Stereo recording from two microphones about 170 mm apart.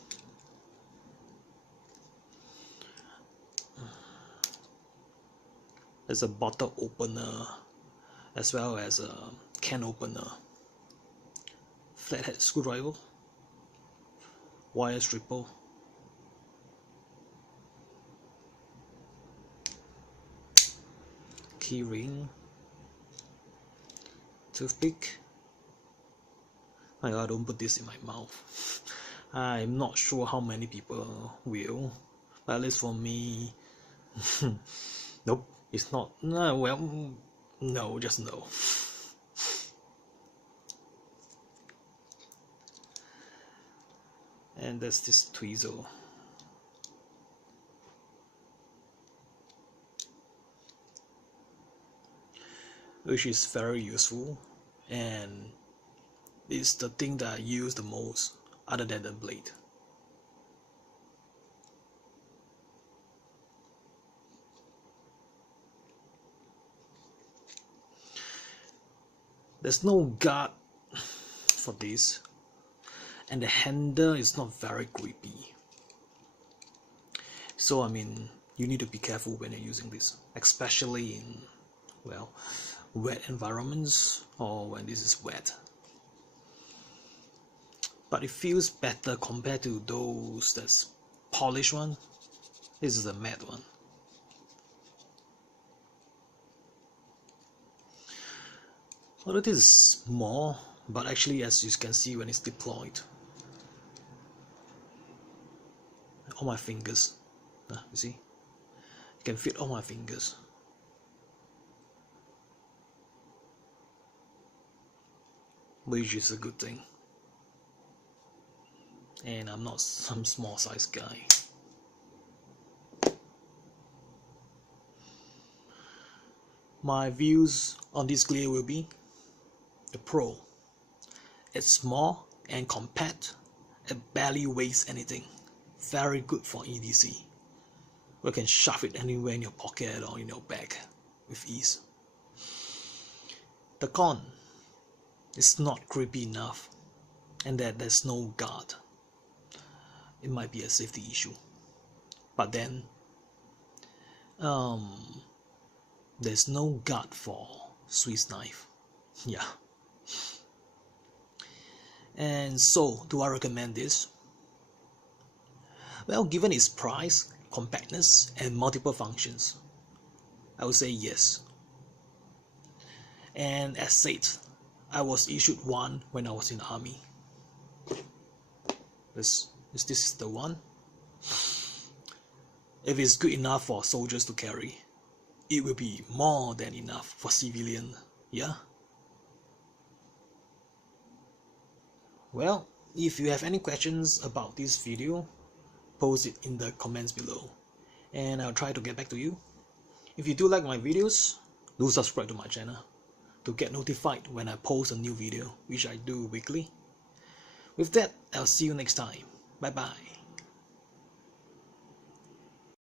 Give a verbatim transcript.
There's a bottle opener as well as a can opener, flathead screwdriver, wire stripper, key ring, toothpick. I don't put this in my mouth. I'm not sure how many people will, but at least for me, nope, it's not. No, well, no, just no. And there's this tweezer. Which is very useful, and it's the thing that I use the most other than the blade. There's no guard for this, and the handle is not very grippy. So I mean, you need to be careful when you're using this, especially in, well, wet environments or when this is wet. But it feels better compared to those that's polished one. This is the matte one. Although this is small, but actually, as you can see when it's deployed, all my fingers, uh, you see, you can fit all my fingers. Which is a good thing. And I'm not some small size guy. My views on this gear will be the Pro. It's small and compact. It barely weighs anything. Very good for E D C. You can shove it anywhere in your pocket or in your bag with ease. The con, it's not grippy enough, and that there's no guard. It might be a safety issue, but then um, there's no guard for Swiss knife. Yeah. And so, do I recommend this? Well, given its price, compactness, and multiple functions, I would say yes. And as said, I was issued one when I was in the army. This, this is the one. If it's good enough for soldiers to carry, it will be more than enough for civilian, yeah? Well, if you have any questions about this video, post it in the comments below, and I'll try to get back to you. If you do like my videos, do subscribe to my channel to get notified when I post a new video, which I do weekly. With that, I'll see you next time. Bye bye.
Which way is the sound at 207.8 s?
5° right (ahead or behind).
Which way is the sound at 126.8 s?
5° left (ahead or behind).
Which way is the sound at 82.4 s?
25° left (ahead or behind).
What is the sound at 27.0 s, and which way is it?
Speech, 5° left (ahead or behind).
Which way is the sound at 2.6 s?
10° left (ahead or behind).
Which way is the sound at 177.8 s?
45° left (ahead or behind).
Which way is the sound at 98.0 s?
5° left (ahead or behind).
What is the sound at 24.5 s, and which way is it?
Speech, 5° left (ahead or behind).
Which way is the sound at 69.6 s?
5° left (ahead or behind).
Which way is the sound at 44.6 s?
5° left (ahead or behind).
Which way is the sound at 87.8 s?
5° left (ahead or behind).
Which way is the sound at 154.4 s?
5° right (ahead or behind).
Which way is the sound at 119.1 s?
5° left (ahead or behind).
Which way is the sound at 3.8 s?
5° left (ahead or behind).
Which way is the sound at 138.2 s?
10° right (ahead or behind).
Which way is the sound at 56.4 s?
Centre (ahead or behind).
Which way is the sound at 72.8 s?
10° left (ahead or behind).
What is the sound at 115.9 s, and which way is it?
Speech, 10° left (ahead or behind).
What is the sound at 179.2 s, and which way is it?
Speech, centre (ahead or behind).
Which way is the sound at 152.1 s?
Centre (ahead or behind).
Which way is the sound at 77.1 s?
10° left (ahead or behind).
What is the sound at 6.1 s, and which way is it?
Speech, 5° left (ahead or behind).